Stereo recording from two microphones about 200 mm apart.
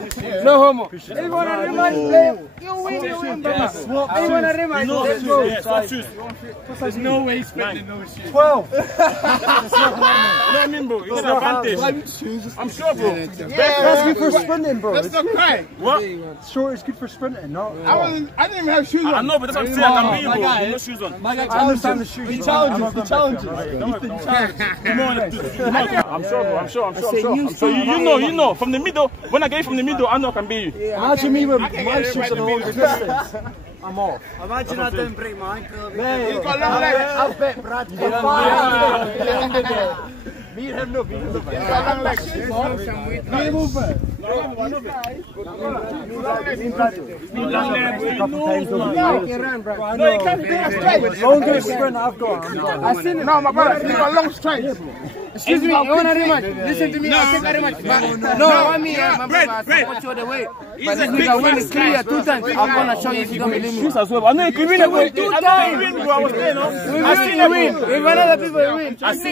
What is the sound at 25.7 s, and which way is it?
Speech, 10° right (ahead or behind).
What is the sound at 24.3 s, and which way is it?
Speech, 55° right (ahead or behind).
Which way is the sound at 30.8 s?
10° right (ahead or behind).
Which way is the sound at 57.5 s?
30° left (ahead or behind).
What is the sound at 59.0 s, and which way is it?
A man's voice, 55° left (ahead or behind).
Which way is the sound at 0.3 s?
25° right (ahead or behind).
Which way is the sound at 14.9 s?
55° right (ahead or behind).